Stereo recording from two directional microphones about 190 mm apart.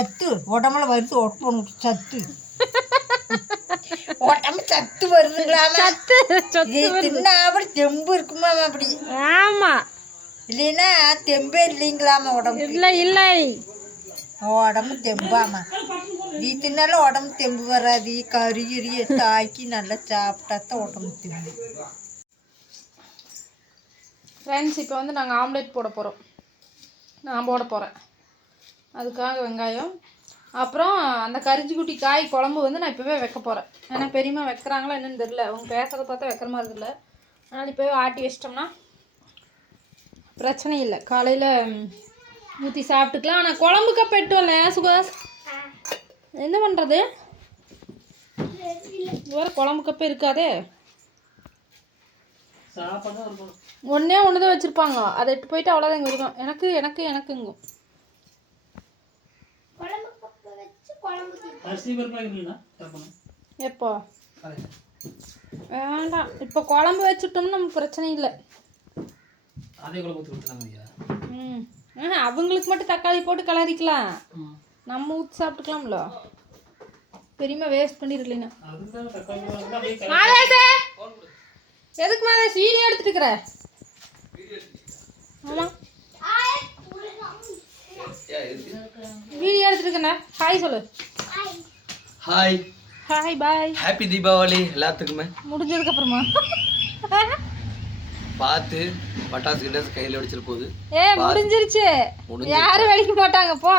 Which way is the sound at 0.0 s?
25° left (ahead or behind).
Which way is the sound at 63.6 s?
20° right (ahead or behind).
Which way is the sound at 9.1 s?
Centre (ahead or behind).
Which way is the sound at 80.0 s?
5° right (ahead or behind).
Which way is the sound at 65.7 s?
25° right (ahead or behind).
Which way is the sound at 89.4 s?
15° right (ahead or behind).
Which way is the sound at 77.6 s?
30° right (ahead or behind).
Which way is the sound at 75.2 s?
15° right (ahead or behind).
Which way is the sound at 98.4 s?
Centre (ahead or behind).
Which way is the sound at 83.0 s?
25° right (ahead or behind).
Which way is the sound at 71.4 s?
35° right (ahead or behind).